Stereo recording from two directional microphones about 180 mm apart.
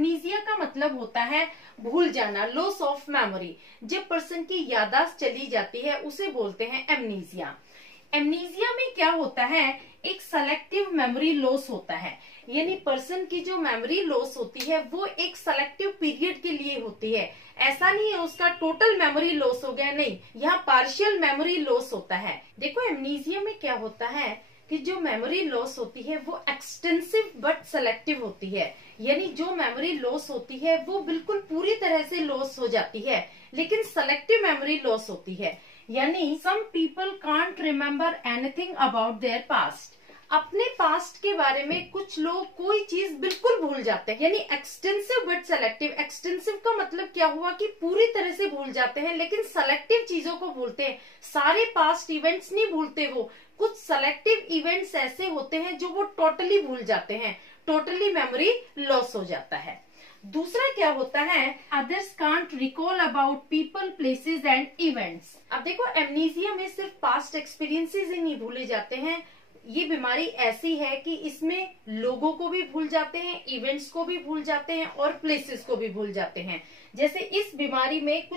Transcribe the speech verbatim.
Amnesia का मतलब होता है भूल जाना, लॉस ऑफ मेमोरी। जब पर्सन की याददाश्त चली जाती है उसे बोलते हैं एमनीजिया। एमनीजिया में क्या होता है, एक सेलेक्टिव मेमोरी लॉस होता है, यानी पर्सन की जो मेमोरी लॉस होती है वो एक सेलेक्टिव पीरियड के लिए होती है। ऐसा नहीं है उसका टोटल मेमोरी लॉस हो गया, नहीं, यहाँ पार्शियल मेमोरी लॉस होता है। देखो एमनीजिया में क्या होता है कि जो मेमोरी लॉस होती है वो एक्सटेंसिव बट सेलेक्टिव होती है, यानी जो मेमोरी लॉस होती है वो बिल्कुल पूरी तरह से लॉस हो जाती है, लेकिन सेलेक्टिव मेमोरी लॉस होती है। यानी some people can't remember anything about their past, अपने पास्ट के बारे में कुछ लोग कोई चीज बिल्कुल भूल जाते हैं, यानी एक्सटेंसिव बट सेलेक्टिव। एक्सटेंसिव का मतलब क्या हुआ कि पूरी तरह से भूल जाते हैं, लेकिन सेलेक्टिव चीजों को भूलते हैं। सारे पास्ट इवेंट्स नहीं भूलते, वो कुछ सेलेक्टिव इवेंट्स ऐसे होते हैं जो वो टोटली भूल जाते हैं, टोटली मेमोरी लॉस हो जाता है। दूसरा क्या होता है, others can't recall about people, places and events. अब देखो एमनीजिया में सिर्फ पास्ट एक्सपीरियंसेस ही नहीं भूले जाते हैं, ये बीमारी ऐसी है कि इसमें लोगों को भी भूल जाते हैं, इवेंट्स को भी भूल जाते हैं और प्लेसेस को भी भूल जाते हैं। जैसे इस बीमारी में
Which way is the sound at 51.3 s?
20° right (ahead or behind).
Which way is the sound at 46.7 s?
20° right (ahead or behind).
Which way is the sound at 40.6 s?
20° right (ahead or behind).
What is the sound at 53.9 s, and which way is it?
A woman's voice, 20° right (ahead or behind).